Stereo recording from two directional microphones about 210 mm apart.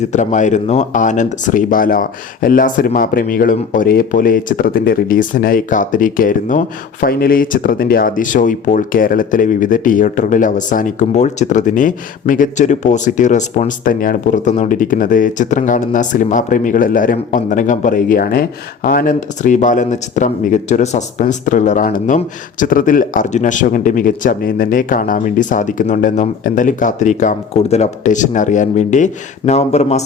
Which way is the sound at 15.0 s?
40° left (ahead or behind).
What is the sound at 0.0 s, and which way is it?
Speech, 35° left (ahead or behind).